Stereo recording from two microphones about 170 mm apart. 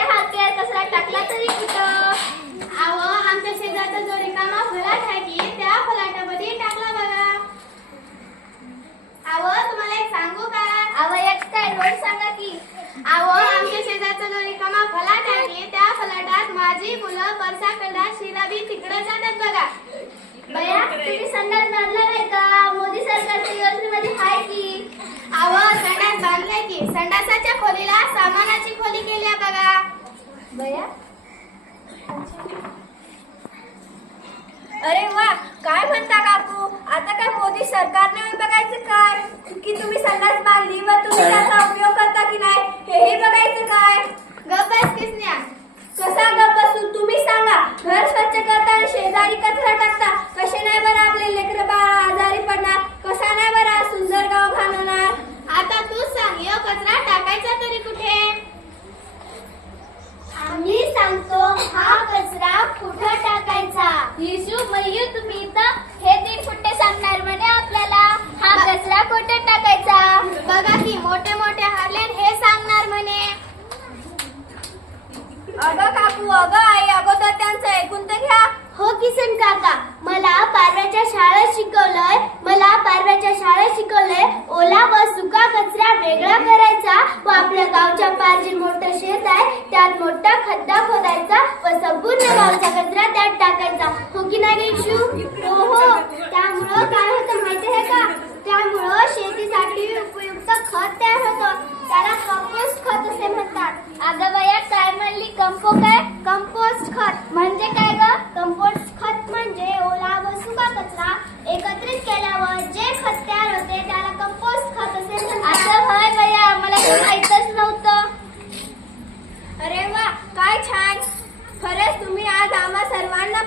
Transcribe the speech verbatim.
हातगार कचरा टाकला तरी कुठं? आव आमच्या शेजारचा जो रिकामा फलाट आहे की त्या फलाटामध्ये टाकला बघा. आव तुम्हाला एक सांगू का? आव एक काय रोज सांगा की. आव आमच्या शेजारचा जो रिकामा फलाट आहे की त्या फलाटात माझी मुलं परसाकडा शिराबी तिकडे जातात बघा. बया तुम्ही संडास बांधला नाही का? मोदी सरकारच्या योजनेमध्ये आहे की. आव संडास बांधलाय की. संडासाच्या खोलीला सामानाची खोली केली बघा. बया अरे वा काय म्हणता काकू? आता काय मोदी सरकारने बघायचं काय की तुम्ही संडास बांधली व तुम्ही त्याचा उपयोग करता की नाही हेही बघायचं काय? गप्प बस किसन्या. कसा गप्प बसू तुम्ही सांगा. घर स्वच्छ करता आणि शेजारी कचरा टाकता. कसे नाही बरं आपले लेकरं बाळ आजारी पडणार? कसा नाही बरं सुंदर गाव घालवणार? आता तू सांग यो कचरा टाकायचा तरी कुठे? आम्ही सांगतो हा कचरा कुठे टाकायचा. येशू मयू तुम्ही तर हे तीन फुट्टे सांगणार म्हणे आपल्याला. हा कचरा कुठे टाकायचा? बघा की मोठे मोठे हारलेन हे सांगणार म्हणे. अगं काकू अगं आई अगोदर त्यांचं ऐकून तर घ्या. हो किसन काका मला पारव्याच्या शाळेत शिकवलंय. मला पारव्याच्या शाळेत शिकवलंय ओला व सुका कचरा वेगळा करायचा व आपल्या गावच्या पार जे मोठं शेत आहे त्यात मोठा खड्डा खोदायचा व संपूर्ण गावचा कचरा त्यात टाकायचा. हो की नाही येशू? हो हो. त्यामुळं काय होतं माहिती आहे का? त्यामुळं शेतीसाठी उपयुक्त खत तयार होतं. त्याला कंपोस्ट खत असे म्हणतात. अगं बया काय म्हणली? कंपो काय? कंपोस्ट खत म्हणजे काय ग? कंपोस्ट खत म्हणजे ओला व सुका कचरा एकत्रित केल्यावर जे खत तयार होते त्याला कंपोस्ट खत असे म्हणतात. असं होय बया मला माहीतच नव्हतं. अरे वा काय छान. खरंच तुम्ही आज आम्हा सर्वांना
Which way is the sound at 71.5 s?
10° right (ahead or behind).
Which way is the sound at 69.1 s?
25° left (ahead or behind).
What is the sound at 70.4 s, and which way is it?
Children playing, 25° right (ahead or behind).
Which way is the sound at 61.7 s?
15° left (ahead or behind).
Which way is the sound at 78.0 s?
Centre (ahead or behind).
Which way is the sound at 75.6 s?
5° right (ahead or behind).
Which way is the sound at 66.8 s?
15° left (ahead or behind).